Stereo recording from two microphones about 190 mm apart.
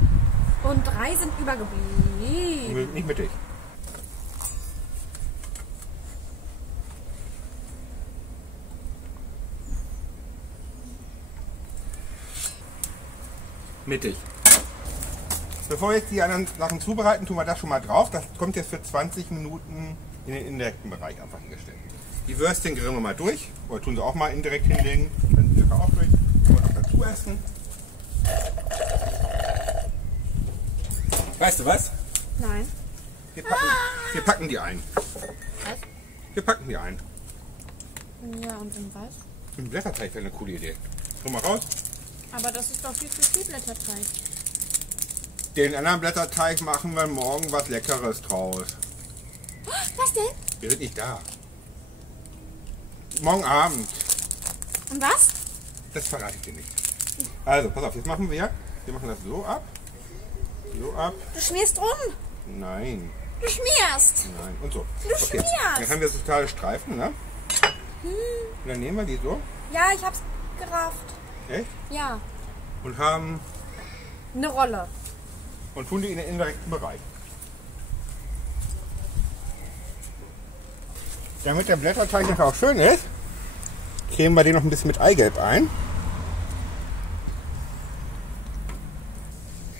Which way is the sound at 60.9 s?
5° left (ahead or behind).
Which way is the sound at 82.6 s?
35° left (ahead or behind).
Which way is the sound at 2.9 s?
5° right (ahead or behind).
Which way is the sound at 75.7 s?
5° right (ahead or behind).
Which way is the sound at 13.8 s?
10° right (ahead or behind).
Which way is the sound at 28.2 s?
5° left (ahead or behind).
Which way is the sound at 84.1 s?
35° left (ahead or behind).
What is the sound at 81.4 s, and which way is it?
Speech, 45° right (ahead or behind).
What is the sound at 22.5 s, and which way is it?
Speech, centre (ahead or behind).